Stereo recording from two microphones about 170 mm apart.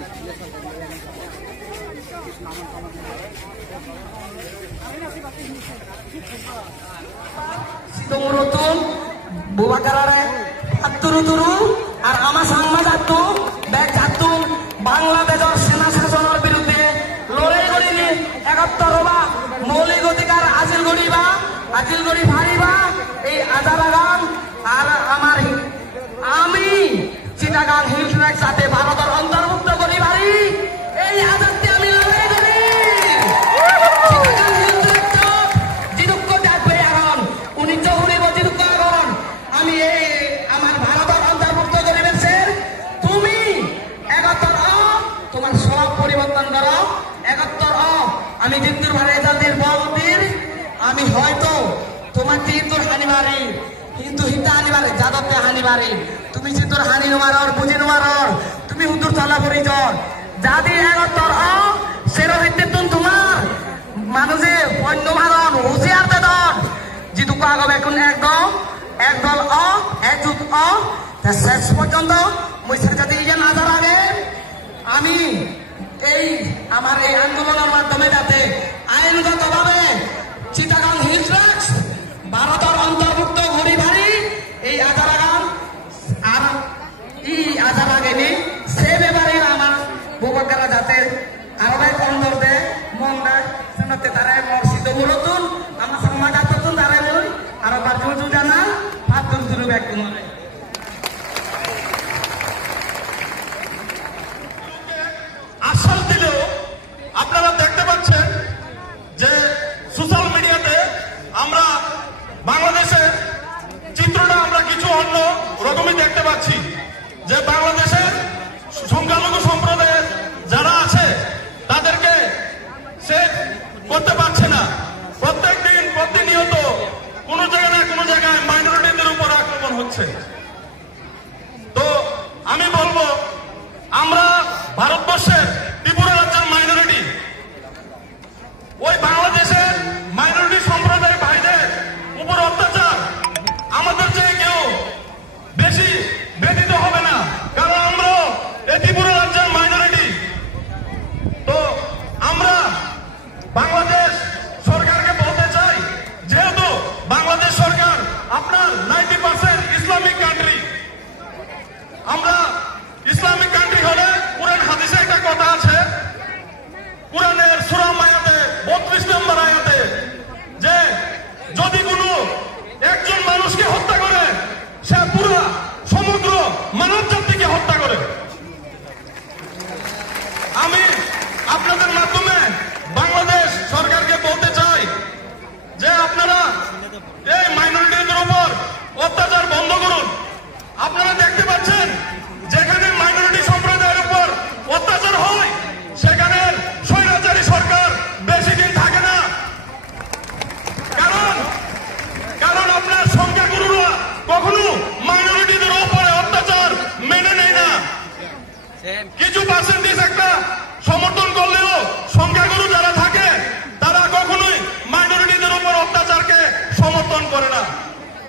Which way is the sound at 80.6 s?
35° left (ahead or behind).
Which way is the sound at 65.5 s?
Centre (ahead or behind).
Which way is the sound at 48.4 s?
60° right (ahead or behind).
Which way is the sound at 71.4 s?
20° left (ahead or behind).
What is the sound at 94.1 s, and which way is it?
Music, 70° left (ahead or behind).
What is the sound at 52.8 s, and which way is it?
Speech, 30° right (ahead or behind).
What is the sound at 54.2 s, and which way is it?
Speech, 25° right (ahead or behind).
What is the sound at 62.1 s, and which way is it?
A man's voice, 5° right (ahead or behind).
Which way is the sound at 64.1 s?
Centre (ahead or behind).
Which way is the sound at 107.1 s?
50° left (ahead or behind).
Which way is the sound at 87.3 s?
55° left (ahead or behind).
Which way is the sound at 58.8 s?
15° right (ahead or behind).